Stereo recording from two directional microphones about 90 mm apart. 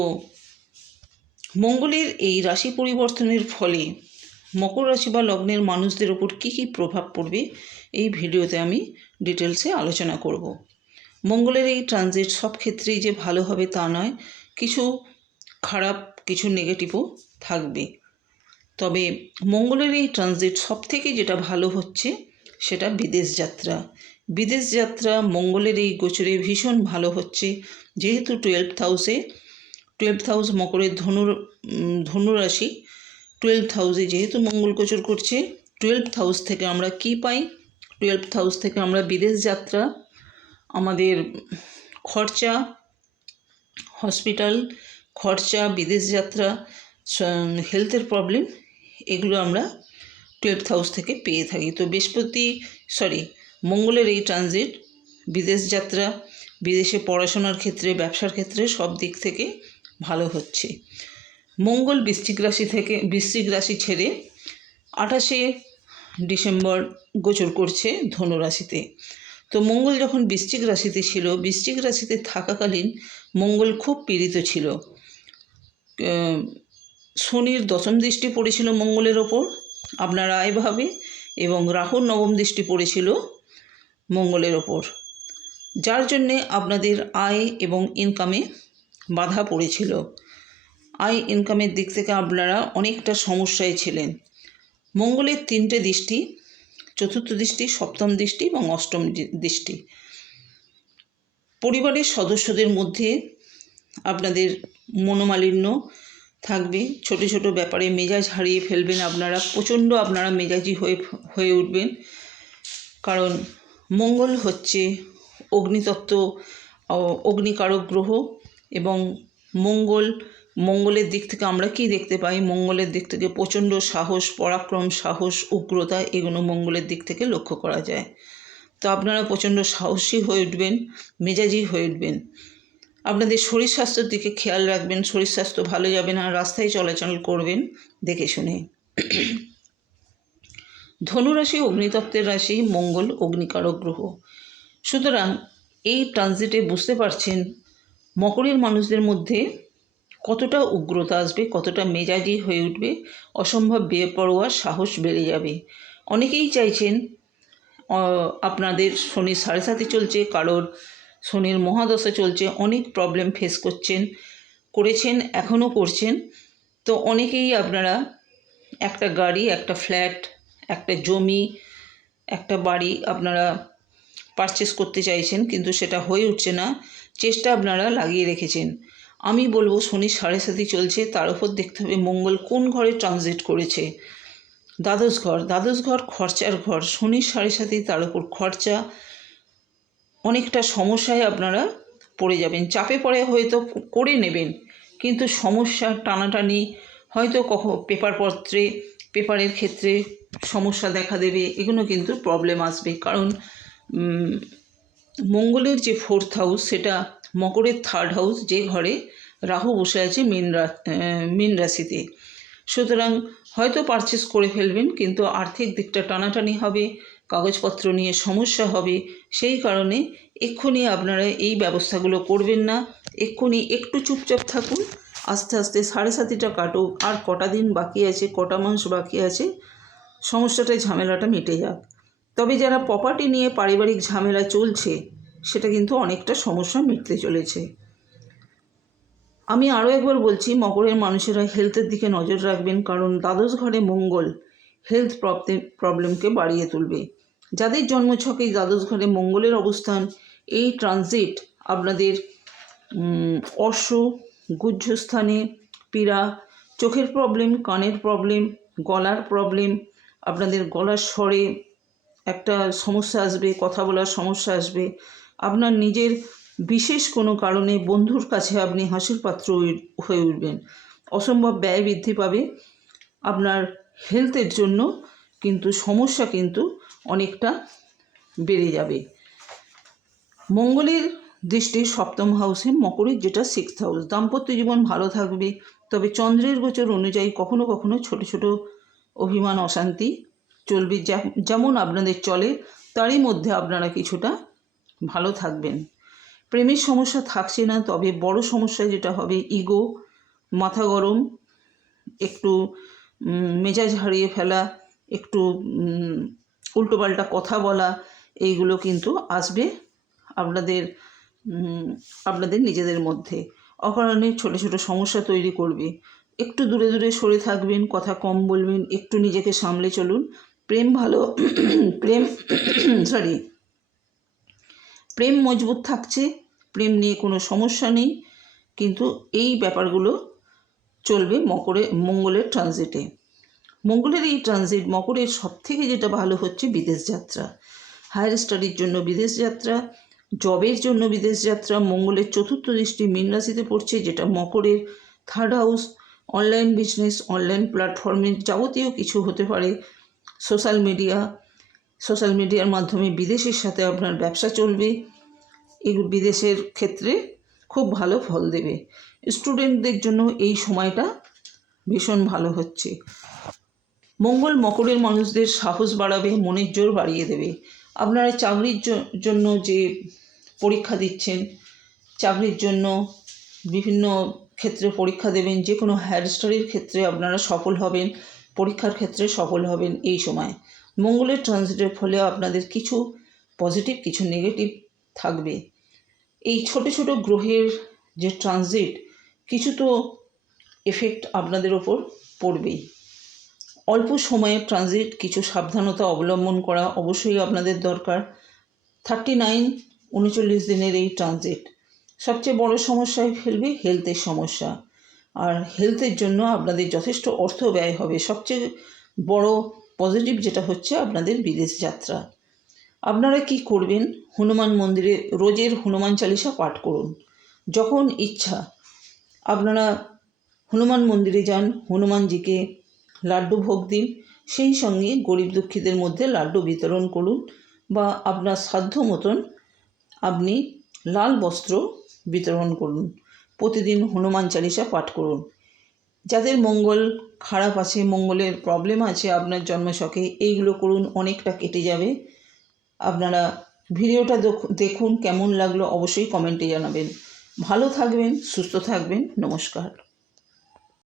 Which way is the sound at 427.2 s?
25° right (ahead or behind).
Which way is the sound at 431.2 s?
10° right (ahead or behind).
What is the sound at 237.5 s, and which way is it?
Speech, 35° right (ahead or behind).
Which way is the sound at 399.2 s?
10° right (ahead or behind).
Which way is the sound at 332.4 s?
40° right (ahead or behind).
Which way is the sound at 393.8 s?
10° right (ahead or behind).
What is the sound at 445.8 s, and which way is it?
Speech, 10° right (ahead or behind).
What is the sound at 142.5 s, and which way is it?
Speech, 20° right (ahead or behind).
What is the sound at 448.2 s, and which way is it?
A woman's voice, 5° right (ahead or behind).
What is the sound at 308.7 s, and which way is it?
Speech, 40° right (ahead or behind).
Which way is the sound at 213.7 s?
20° right (ahead or behind).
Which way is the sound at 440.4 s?
35° right (ahead or behind).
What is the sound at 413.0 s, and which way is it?
Speech, 25° right (ahead or behind).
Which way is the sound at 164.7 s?
20° right (ahead or behind).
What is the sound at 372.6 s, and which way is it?
Speech, 15° right (ahead or behind).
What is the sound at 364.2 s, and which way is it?
Speech, 30° right (ahead or behind).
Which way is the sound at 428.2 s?
15° right (ahead or behind).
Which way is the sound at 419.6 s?
50° right (ahead or behind).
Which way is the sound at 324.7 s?
40° right (ahead or behind).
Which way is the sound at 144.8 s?
20° right (ahead or behind).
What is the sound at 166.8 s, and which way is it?
Speech, 20° right (ahead or behind).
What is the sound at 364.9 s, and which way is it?
Speech, 20° right (ahead or behind).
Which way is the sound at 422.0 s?
10° right (ahead or behind).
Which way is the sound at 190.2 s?
20° right (ahead or behind).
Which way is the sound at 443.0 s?
45° right (ahead or behind).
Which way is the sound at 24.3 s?
20° right (ahead or behind).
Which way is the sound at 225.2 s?
35° right (ahead or behind).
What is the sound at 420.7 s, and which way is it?
Speech, 10° right (ahead or behind).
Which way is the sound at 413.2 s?
10° right (ahead or behind).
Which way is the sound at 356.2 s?
40° right (ahead or behind).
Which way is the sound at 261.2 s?
40° right (ahead or behind).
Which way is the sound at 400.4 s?
10° right (ahead or behind).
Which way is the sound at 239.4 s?
40° right (ahead or behind).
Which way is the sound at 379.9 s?
15° right (ahead or behind).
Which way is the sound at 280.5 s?
40° right (ahead or behind).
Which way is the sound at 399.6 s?
25° right (ahead or behind).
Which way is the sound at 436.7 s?
5° right (ahead or behind).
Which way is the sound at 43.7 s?
20° right (ahead or behind).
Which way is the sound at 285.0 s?
40° right (ahead or behind).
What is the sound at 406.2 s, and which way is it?
Speech, 10° right (ahead or behind).